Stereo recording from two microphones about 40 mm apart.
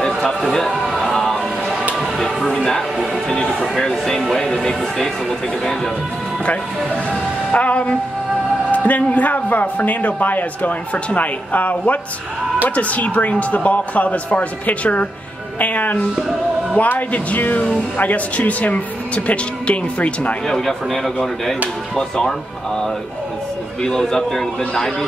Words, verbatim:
It's tough to hit. Um, they've proven that. We'll continue to prepare the same way. They make mistakes, and we'll take advantage of it. Okay. Um, and then you have uh, Fernando Baez going for tonight. Uh, what what does he bring to the ball club as far as a pitcher? And why did you, I guess, choose him to pitch game three tonight? Yeah, we got Fernando going today. He's a plus arm. Uh, his, his velo's up there in the mid nineties.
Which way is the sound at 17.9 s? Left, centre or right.
Left.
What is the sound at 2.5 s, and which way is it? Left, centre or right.
Music, centre.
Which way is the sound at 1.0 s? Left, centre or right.
Centre.